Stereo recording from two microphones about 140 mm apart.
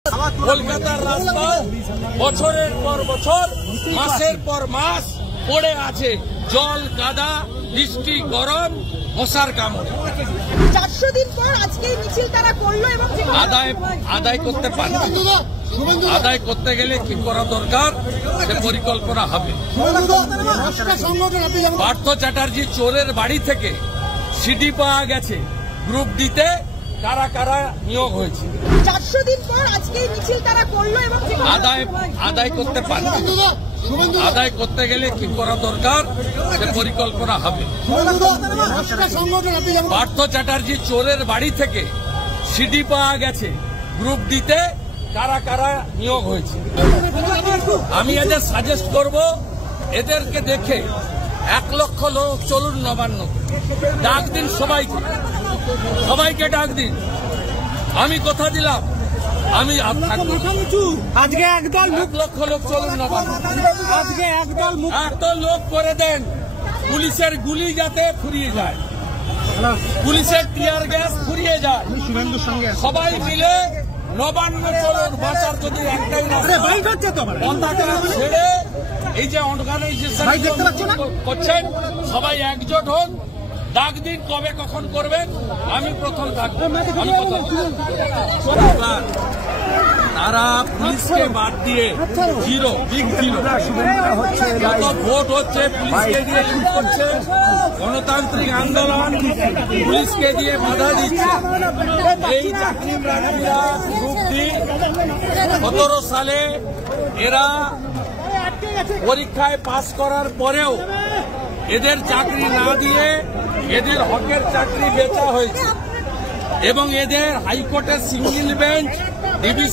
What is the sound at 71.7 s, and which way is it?
Speech, 20° left (ahead or behind).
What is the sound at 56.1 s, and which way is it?
Speech, 5° right (ahead or behind).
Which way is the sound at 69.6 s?
30° right (ahead or behind).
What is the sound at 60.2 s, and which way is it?
Speech, 40° right (ahead or behind).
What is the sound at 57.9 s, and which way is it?
Speech, centre (ahead or behind).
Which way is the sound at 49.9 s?
10° right (ahead or behind).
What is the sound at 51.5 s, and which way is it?
Speech, 5° right (ahead or behind).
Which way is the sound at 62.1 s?
Centre (ahead or behind).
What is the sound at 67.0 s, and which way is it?
Speech, 40° right (ahead or behind).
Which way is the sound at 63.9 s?
65° right (ahead or behind).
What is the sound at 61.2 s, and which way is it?
A man's voice, 65° right (ahead or behind).